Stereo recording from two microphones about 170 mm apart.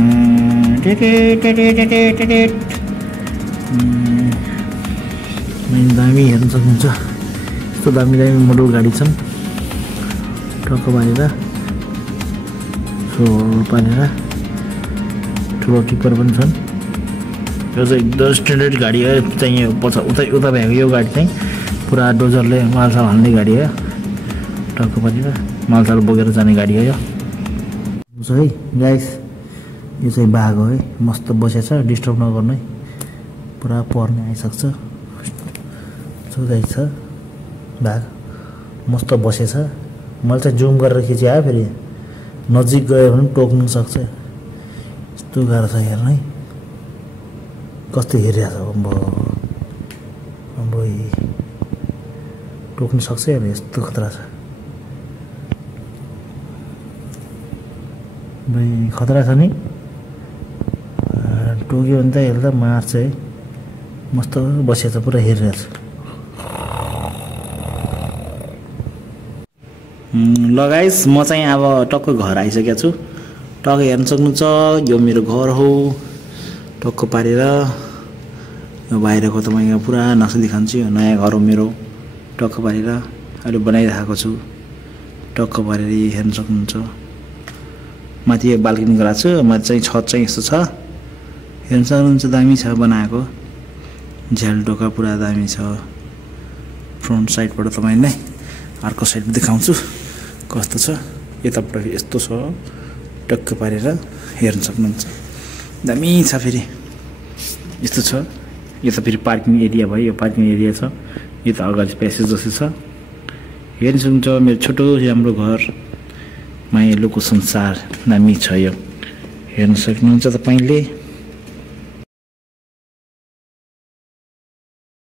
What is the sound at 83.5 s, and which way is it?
Speech, centre (ahead or behind).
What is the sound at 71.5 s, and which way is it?
Speech, 20° right (ahead or behind).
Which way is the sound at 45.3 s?
20° left (ahead or behind).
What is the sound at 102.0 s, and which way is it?
Speech, 5° right (ahead or behind).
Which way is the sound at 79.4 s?
5° left (ahead or behind).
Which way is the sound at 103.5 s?
10° right (ahead or behind).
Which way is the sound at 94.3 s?
5° right (ahead or behind).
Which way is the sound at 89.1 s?
Centre (ahead or behind).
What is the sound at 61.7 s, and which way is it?
Speech, 15° left (ahead or behind).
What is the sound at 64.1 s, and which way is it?
Speech, 20° left (ahead or behind).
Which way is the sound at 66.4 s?
15° left (ahead or behind).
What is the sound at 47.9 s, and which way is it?
Speech, 20° left (ahead or behind).